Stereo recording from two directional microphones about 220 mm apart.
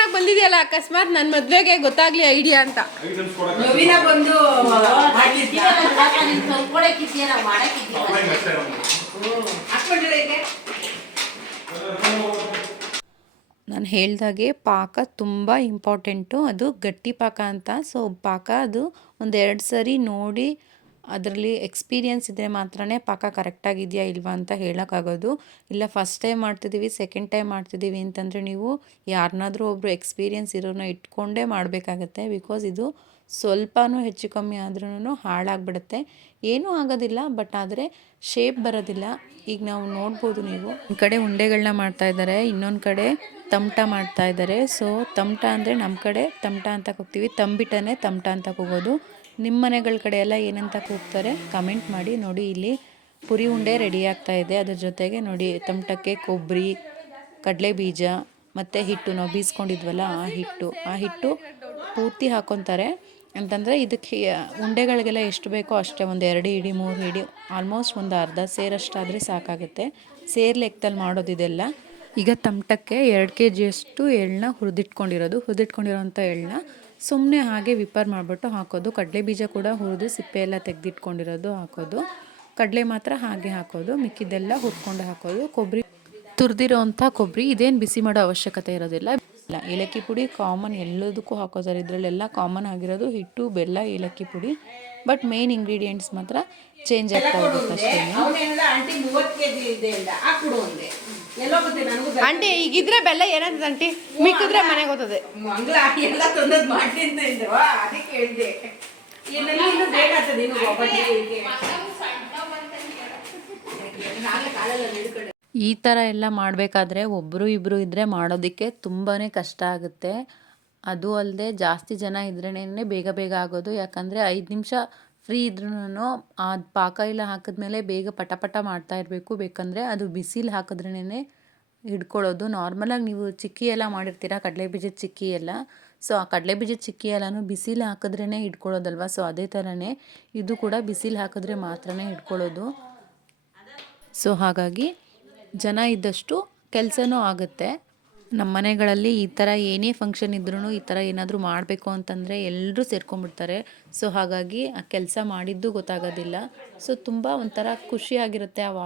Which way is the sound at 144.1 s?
40° right (ahead or behind).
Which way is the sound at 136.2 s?
15° right (ahead or behind).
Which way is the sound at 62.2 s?
30° right (ahead or behind).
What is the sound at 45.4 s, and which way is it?
A woman's voice, 40° right (ahead or behind).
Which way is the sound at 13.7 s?
35° right (ahead or behind).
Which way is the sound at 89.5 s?
30° right (ahead or behind).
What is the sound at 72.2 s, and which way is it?
A woman's voice, 45° right (ahead or behind).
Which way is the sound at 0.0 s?
20° left (ahead or behind).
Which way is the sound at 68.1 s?
30° right (ahead or behind).